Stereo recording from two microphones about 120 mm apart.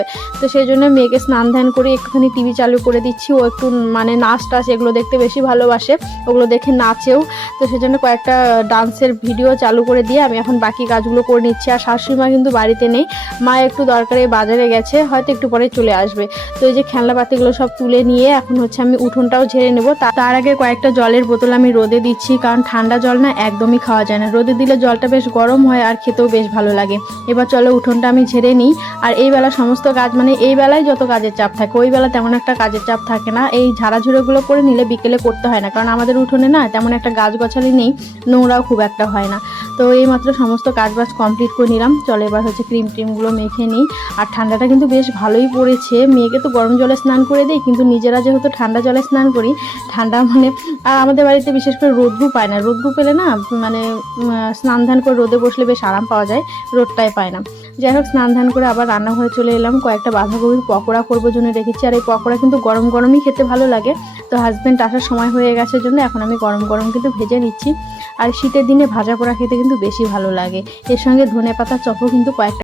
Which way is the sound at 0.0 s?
15° left (ahead or behind).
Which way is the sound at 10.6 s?
10° left (ahead or behind).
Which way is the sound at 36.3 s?
20° left (ahead or behind).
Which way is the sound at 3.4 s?
20° left (ahead or behind).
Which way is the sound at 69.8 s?
5° left (ahead or behind).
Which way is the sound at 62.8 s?
10° left (ahead or behind).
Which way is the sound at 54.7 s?
25° left (ahead or behind).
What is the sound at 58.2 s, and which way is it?
Speech, 30° left (ahead or behind).